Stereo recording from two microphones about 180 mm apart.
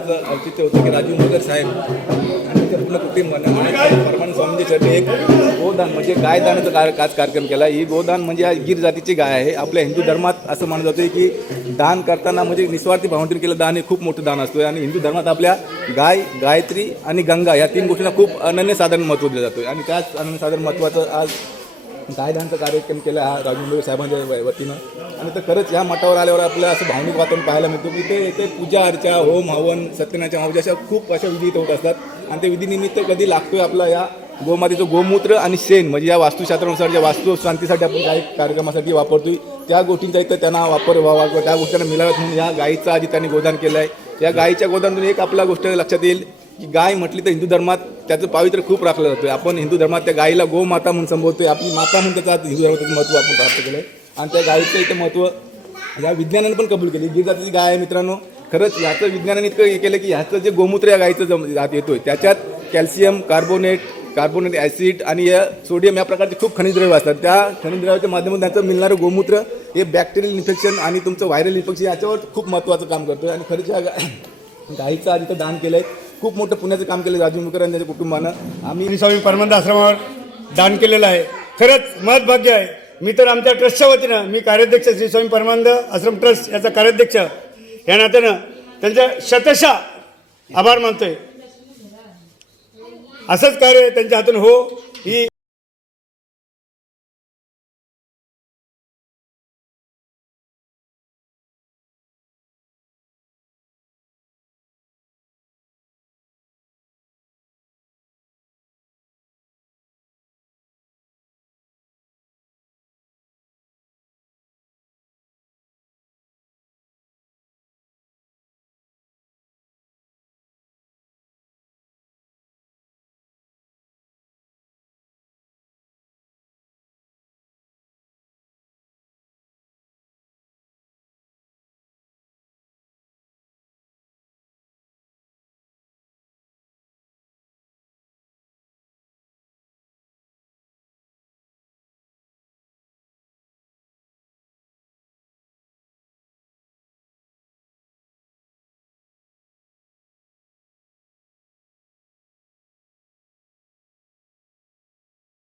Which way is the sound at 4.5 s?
45° left (ahead or behind).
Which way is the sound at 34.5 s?
10° left (ahead or behind).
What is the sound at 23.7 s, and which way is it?
A man's voice, 25° left (ahead or behind).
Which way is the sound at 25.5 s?
20° left (ahead or behind).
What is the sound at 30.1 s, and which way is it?
Speech, 60° left (ahead or behind).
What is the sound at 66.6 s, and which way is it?
A man's voice, 15° left (ahead or behind).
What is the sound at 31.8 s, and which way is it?
A man's voice, 45° left (ahead or behind).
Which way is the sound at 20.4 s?
15° left (ahead or behind).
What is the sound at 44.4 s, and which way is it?
A man's voice, 5° left (ahead or behind).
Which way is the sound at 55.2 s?
35° left (ahead or behind).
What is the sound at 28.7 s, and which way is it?
A man's voice, 35° left (ahead or behind).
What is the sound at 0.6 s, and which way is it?
Music, 50° left (ahead or behind).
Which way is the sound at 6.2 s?
5° left (ahead or behind).